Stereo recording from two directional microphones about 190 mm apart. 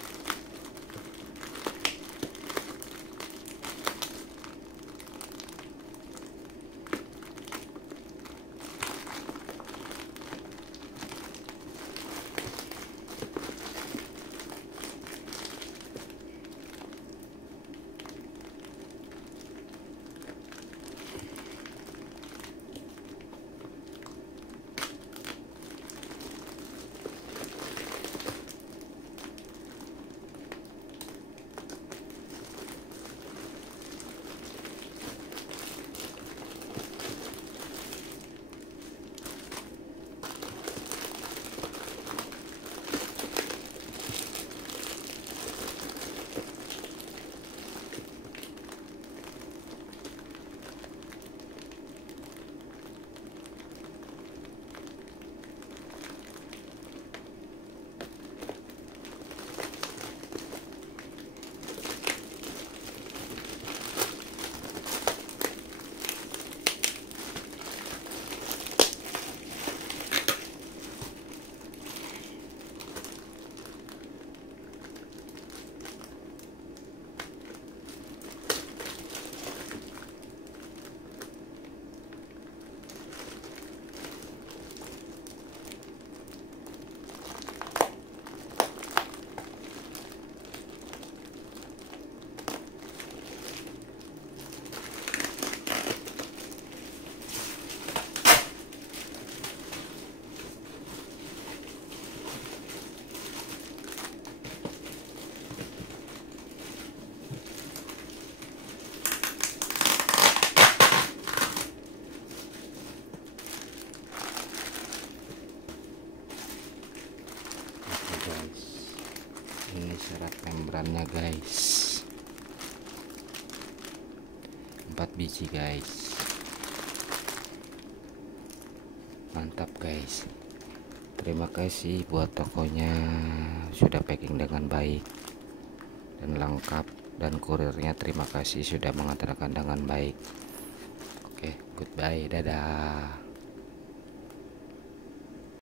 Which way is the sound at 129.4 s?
60° right (ahead or behind).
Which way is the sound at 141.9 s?
70° right (ahead or behind).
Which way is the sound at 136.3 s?
65° right (ahead or behind).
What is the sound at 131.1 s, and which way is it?
Speech, 40° right (ahead or behind).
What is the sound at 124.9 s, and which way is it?
Speech, 65° right (ahead or behind).